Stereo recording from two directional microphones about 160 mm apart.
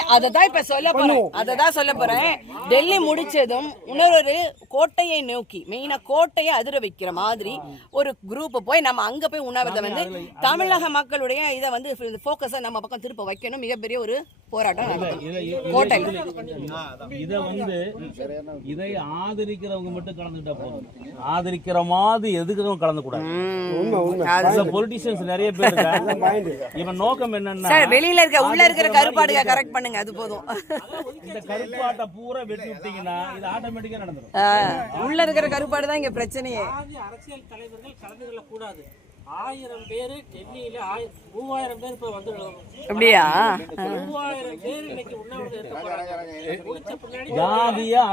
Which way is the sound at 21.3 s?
30° right (ahead or behind).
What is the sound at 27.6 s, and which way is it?
A man's voice, 10° left (ahead or behind).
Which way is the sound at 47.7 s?
25° left (ahead or behind).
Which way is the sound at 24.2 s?
10° left (ahead or behind).